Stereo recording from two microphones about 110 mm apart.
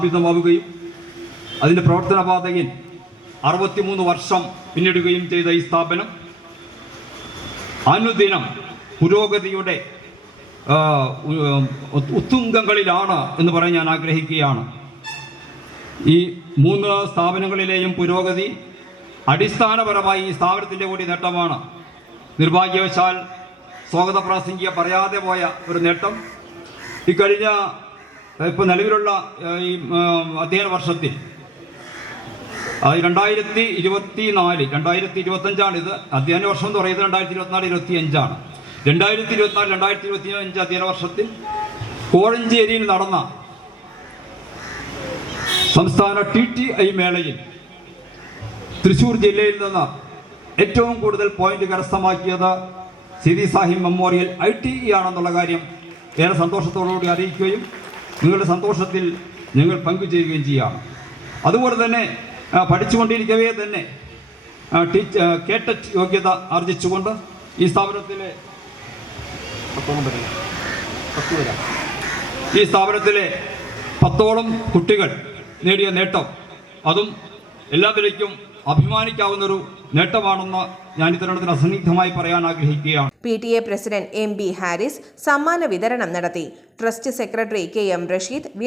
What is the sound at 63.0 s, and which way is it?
A man's voice, 40° right (ahead or behind).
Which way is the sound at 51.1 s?
45° right (ahead or behind).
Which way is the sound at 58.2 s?
40° right (ahead or behind).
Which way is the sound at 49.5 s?
45° right (ahead or behind).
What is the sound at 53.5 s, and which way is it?
A man's voice, 40° right (ahead or behind).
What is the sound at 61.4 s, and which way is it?
A man's voice, 40° right (ahead or behind).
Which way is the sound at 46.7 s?
50° right (ahead or behind).